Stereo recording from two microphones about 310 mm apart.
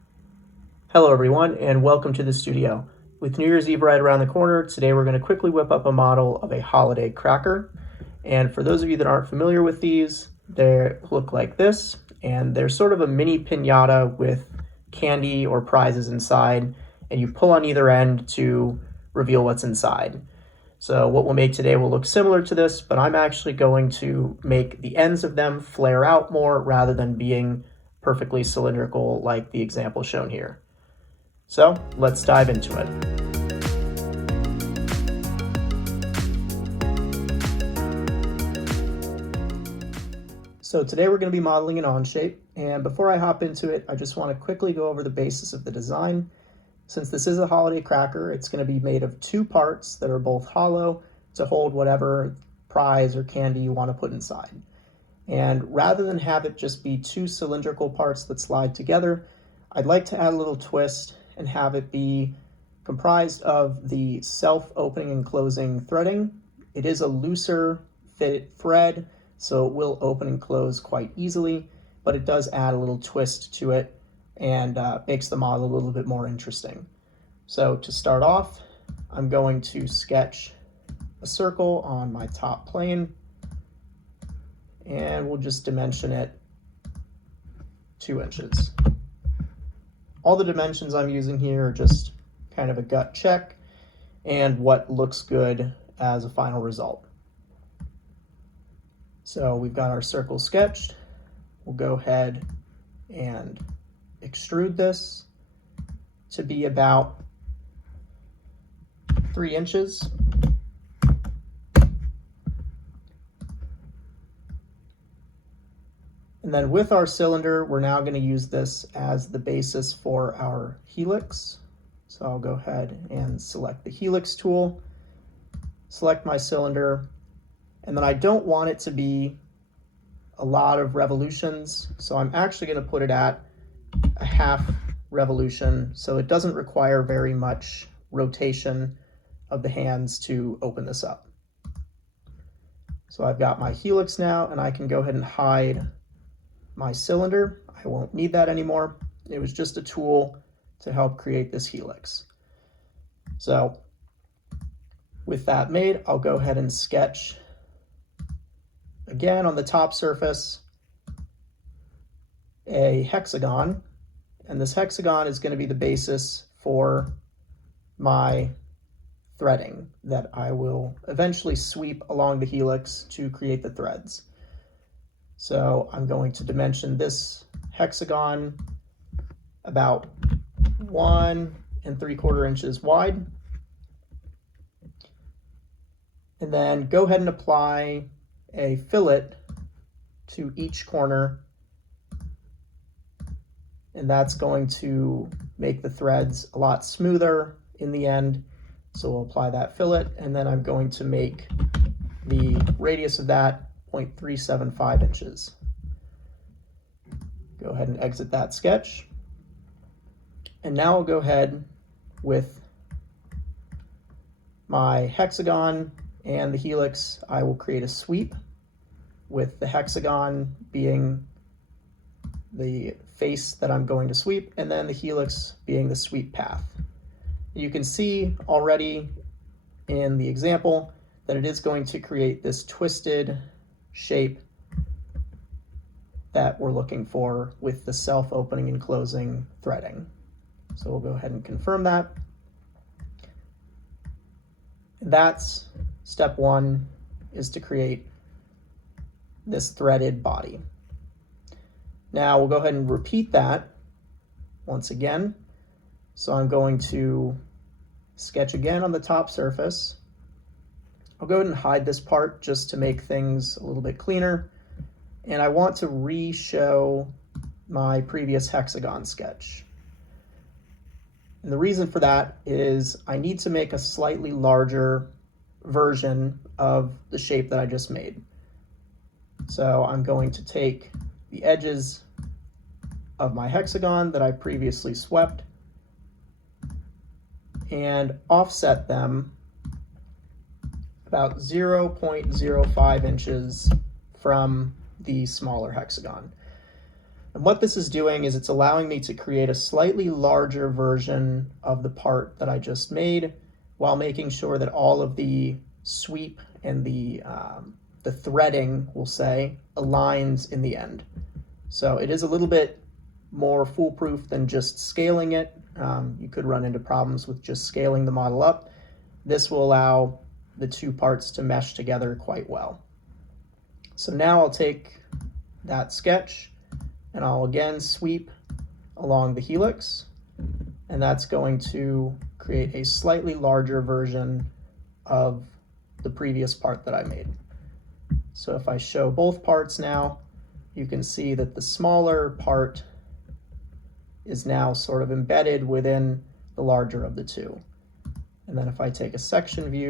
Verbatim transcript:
Hello everyone, and welcome to the studio. With New Year's Eve right around the corner, today we're going to quickly whip up a model of a holiday cracker. And for those of you that aren't familiar with these, they look like this, and they're sort of a mini piñata with candy or prizes inside, and you pull on either end to reveal what's inside. So what we'll make today will look similar to this, but I'm actually going to make the ends of them flare out more rather than being perfectly cylindrical like the example shown here. So let's dive into it. So today we're going to be modeling an Onshape, and before I hop into it, I just want to quickly go over the basis of the design. Since this is a holiday cracker, it's going to be made of two parts that are both hollow to hold whatever prize or candy you want to put inside. And rather than have it just be two cylindrical parts that slide together, I'd like to add a little twist and have it be comprised of the self-opening and closing threading. It is a looser fitted thread, so it will open and close quite easily, but it does add a little twist to it and uh, makes the model a little bit more interesting. So to start off, I'm going to sketch a circle on my top plane, and we'll just dimension it two inches. All the dimensions I'm using here are just kind of a gut check and what looks good as a final result. So we've got our circle sketched. We'll go ahead and extrude this to be about three inches. And then with our cylinder, we're now going to use this as the basis for our helix. So I'll go ahead and select the helix tool, select my cylinder, and then I don't want it to be a lot of revolutions. So I'm actually going to put it at a half revolution, so it doesn't require very much rotation of the hands to open this up. So I've got my helix now, and I can go ahead and hide my cylinder. I won't need that anymore. It was just a tool to help create this helix. So with that made, I'll go ahead and sketch again on the top surface a hexagon, and this hexagon is going to be the basis for my threading that I will eventually sweep along the helix to create the threads. So I'm going to dimension this hexagon about one and three quarter inches wide. And then go ahead and apply a fillet to each corner And that's going to make the threads a lot smoother in the end. So we'll apply that fillet, and then I'm going to make the radius of that zero point three seven five inches. Go ahead and exit that sketch. And now I'll go ahead with my hexagon and the helix. I will create a sweep with the hexagon being the face that I'm going to sweep, and then the helix being the sweep path. You can see already in the example that it is going to create this twisted shape that we're looking for with the self-opening and closing threading. So we'll go ahead and confirm that. That's step one, is to create this threaded body. Now we'll go ahead and repeat that once again. So I'm going to sketch again on the top surface. I'll go ahead and hide this part just to make things a little bit cleaner. And I want to re-show my previous hexagon sketch. And the reason for that is I need to make a slightly larger version of the shape that I just made. So I'm going to take the edges of my hexagon that I previously swept and offset them about zero point zero five inches from the smaller hexagon. And what this is doing is it's allowing me to create a slightly larger version of the part that I just made, while making sure that all of the sweep and the, um, the threading, we'll say, aligns in the end. So it is a little bit more foolproof than just scaling it. Um, you could run into problems with just scaling the model up. This will allow the two parts to mesh together quite well. So now I'll take that sketch and I'll again sweep along the helix, and that's going to create a slightly larger version of the previous part that I made. So if I show both parts now, you can see that the smaller part is now sort of embedded within the larger of the two. And then if I take a section view,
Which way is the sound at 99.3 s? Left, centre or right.
Centre.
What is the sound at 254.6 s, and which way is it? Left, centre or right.
Speech, right.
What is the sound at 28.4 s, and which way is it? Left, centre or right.
Speech, centre.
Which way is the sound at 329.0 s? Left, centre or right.
Centre.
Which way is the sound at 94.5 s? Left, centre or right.
Centre.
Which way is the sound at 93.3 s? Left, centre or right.
Centre.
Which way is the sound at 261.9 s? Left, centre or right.
Centre.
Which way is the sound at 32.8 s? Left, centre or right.
Centre.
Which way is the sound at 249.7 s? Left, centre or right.
Centre.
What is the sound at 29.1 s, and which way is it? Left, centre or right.
Speech, centre.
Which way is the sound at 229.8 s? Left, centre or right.
Centre.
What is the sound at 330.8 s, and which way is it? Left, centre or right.
Speech, centre.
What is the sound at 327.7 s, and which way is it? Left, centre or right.
Speech, right.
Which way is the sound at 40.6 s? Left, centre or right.
Centre.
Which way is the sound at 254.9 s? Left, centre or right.
Centre.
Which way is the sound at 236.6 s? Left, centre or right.
Centre.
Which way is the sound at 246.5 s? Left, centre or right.
Centre.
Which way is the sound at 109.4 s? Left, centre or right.
Centre.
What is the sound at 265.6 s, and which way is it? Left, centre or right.
Speech, centre.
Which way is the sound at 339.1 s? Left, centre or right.
Centre.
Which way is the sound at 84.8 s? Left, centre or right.
Centre.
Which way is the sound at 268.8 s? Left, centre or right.
Centre.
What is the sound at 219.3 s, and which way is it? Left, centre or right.
Speech, right.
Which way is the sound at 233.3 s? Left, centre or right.
Centre.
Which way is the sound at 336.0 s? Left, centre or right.
Centre.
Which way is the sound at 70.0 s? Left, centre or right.
Centre.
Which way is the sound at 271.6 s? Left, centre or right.
Right.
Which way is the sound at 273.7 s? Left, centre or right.
Centre.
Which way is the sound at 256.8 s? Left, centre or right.
Centre.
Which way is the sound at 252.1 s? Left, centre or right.
Centre.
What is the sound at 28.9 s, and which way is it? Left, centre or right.
Speech, centre.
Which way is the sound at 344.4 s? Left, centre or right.
Centre.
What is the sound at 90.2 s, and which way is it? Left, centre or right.
Speech, centre.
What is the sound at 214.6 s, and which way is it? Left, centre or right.
Speech, centre.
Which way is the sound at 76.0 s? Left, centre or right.
Right.